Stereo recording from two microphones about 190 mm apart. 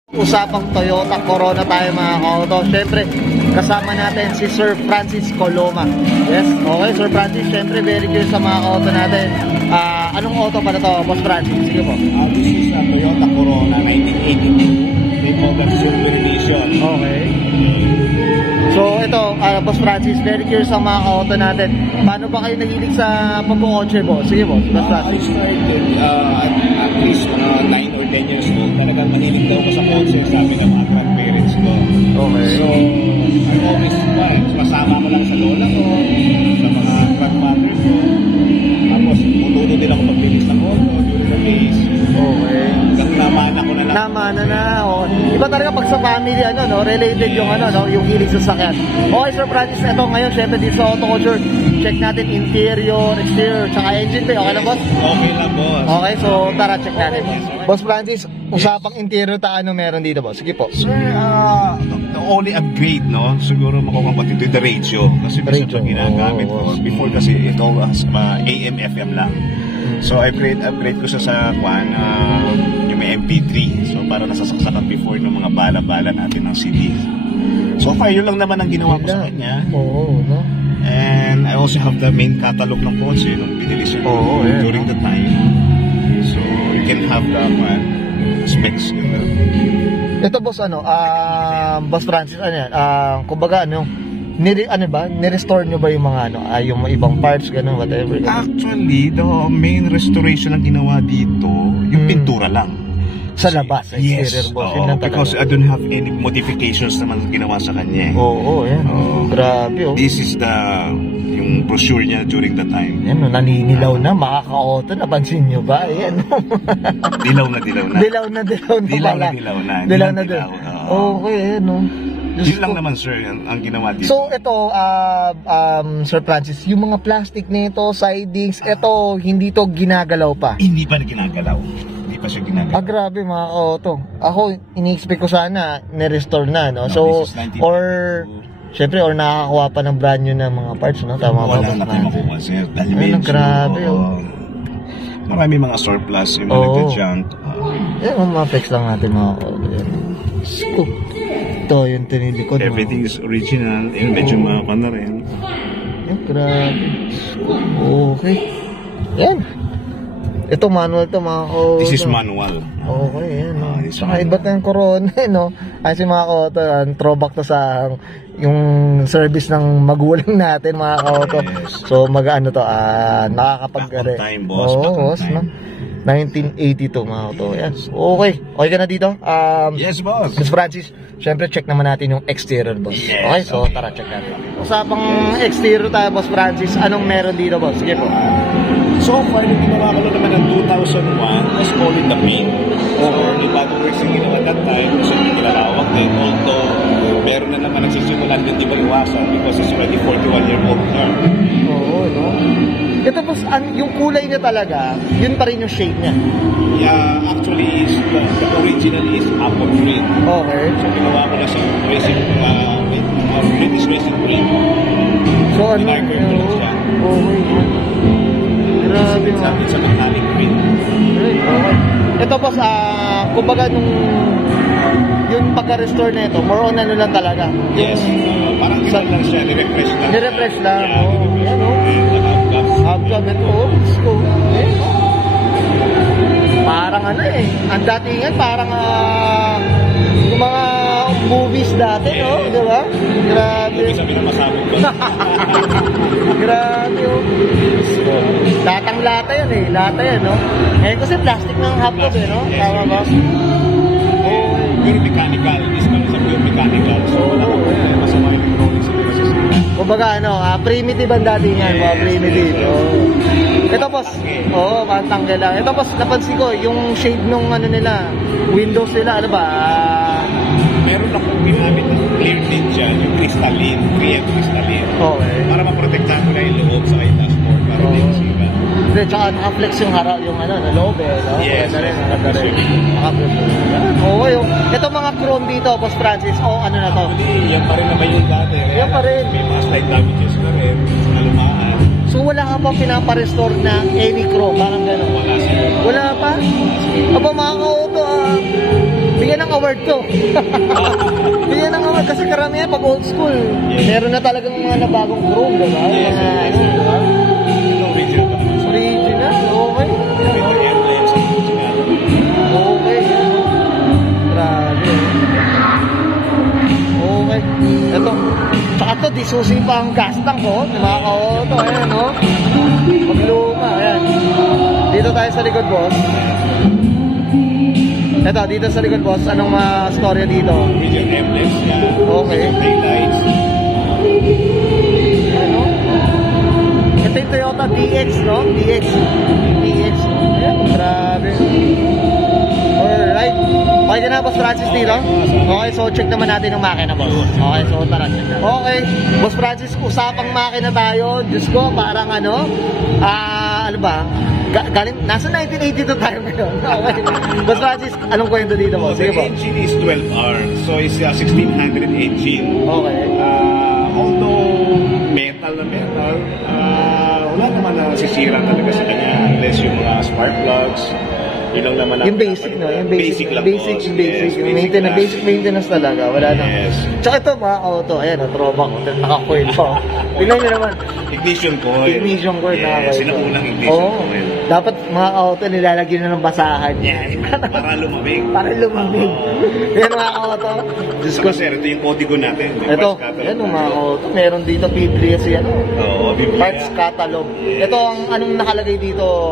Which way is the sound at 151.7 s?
45° left (ahead or behind).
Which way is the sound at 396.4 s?
5° left (ahead or behind).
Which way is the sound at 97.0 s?
10° right (ahead or behind).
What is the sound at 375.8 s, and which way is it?
A man's voice, centre (ahead or behind).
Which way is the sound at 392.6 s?
Centre (ahead or behind).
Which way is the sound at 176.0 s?
Centre (ahead or behind).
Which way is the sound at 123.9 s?
15° right (ahead or behind).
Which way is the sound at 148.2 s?
5° left (ahead or behind).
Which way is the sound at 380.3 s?
Centre (ahead or behind).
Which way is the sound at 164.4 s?
20° right (ahead or behind).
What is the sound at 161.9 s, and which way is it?
Speech, 50° left (ahead or behind).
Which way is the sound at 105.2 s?
55° left (ahead or behind).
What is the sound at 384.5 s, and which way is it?
A man's voice, centre (ahead or behind).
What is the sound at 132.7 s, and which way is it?
Speech, 10° right (ahead or behind).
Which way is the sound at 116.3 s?
Centre (ahead or behind).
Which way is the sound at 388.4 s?
15° right (ahead or behind).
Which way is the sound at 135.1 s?
10° right (ahead or behind).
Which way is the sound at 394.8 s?
5° left (ahead or behind).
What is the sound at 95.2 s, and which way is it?
A man's voice, 10° right (ahead or behind).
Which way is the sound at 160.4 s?
Centre (ahead or behind).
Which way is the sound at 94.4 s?
Centre (ahead or behind).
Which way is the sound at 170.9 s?
Centre (ahead or behind).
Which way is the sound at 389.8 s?
Centre (ahead or behind).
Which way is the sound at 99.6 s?
55° left (ahead or behind).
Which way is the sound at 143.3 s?
Centre (ahead or behind).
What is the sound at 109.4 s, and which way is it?
Chuckle, 5° right (ahead or behind).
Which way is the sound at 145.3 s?
60° left (ahead or behind).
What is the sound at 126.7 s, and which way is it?
Speech, 25° right (ahead or behind).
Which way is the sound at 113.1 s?
10° right (ahead or behind).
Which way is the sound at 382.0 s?
Centre (ahead or behind).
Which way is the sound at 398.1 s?
5° left (ahead or behind).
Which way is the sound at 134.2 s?
20° right (ahead or behind).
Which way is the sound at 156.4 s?
55° left (ahead or behind).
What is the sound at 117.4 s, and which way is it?
A man's voice, centre (ahead or behind).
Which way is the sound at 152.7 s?
55° right (ahead or behind).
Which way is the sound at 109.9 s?
60° left (ahead or behind).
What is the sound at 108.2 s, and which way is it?
A man's voice, 5° right (ahead or behind).